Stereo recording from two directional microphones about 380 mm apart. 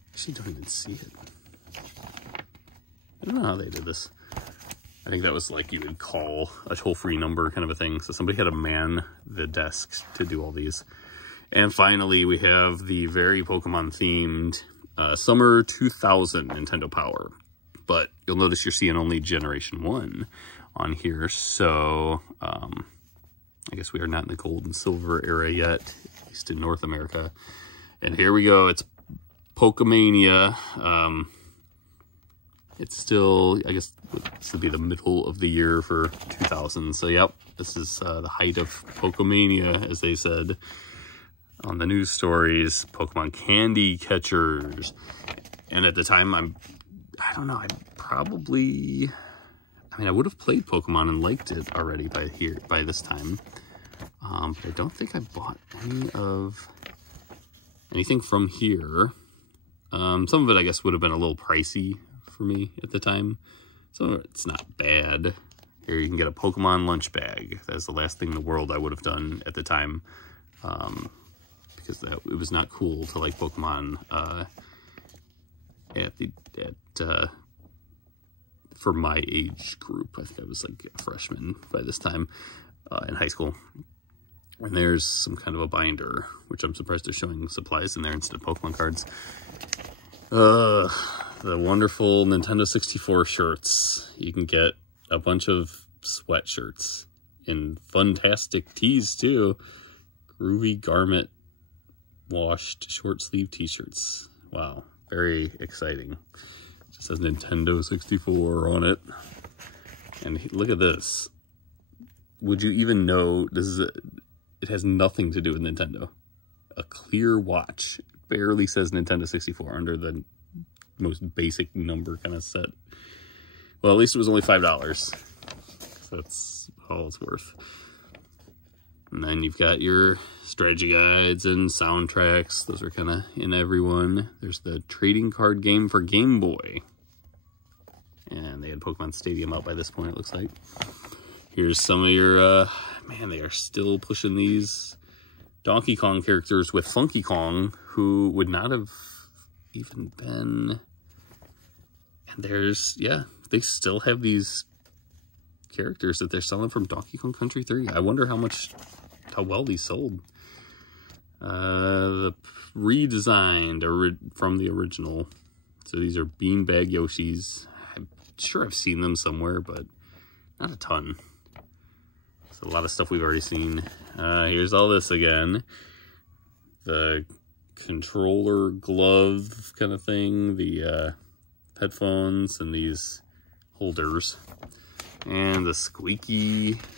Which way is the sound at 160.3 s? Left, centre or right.
Centre.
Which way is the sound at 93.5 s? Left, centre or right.
Centre.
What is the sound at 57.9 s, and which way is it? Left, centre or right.
Speech, centre.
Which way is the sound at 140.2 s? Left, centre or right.
Centre.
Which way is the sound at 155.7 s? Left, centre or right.
Centre.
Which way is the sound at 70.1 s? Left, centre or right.
Centre.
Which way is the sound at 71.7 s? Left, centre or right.
Centre.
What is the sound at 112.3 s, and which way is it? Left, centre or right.
Speech, centre.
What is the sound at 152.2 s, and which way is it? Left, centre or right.
Speech, centre.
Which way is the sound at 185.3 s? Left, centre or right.
Centre.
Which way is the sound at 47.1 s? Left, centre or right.
Centre.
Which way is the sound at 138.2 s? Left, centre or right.
Centre.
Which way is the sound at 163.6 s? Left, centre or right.
Centre.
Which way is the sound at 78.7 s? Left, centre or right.
Centre.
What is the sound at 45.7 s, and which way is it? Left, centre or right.
Speech, centre.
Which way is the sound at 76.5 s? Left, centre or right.
Centre.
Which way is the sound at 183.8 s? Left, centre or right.
Centre.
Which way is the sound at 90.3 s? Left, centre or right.
Centre.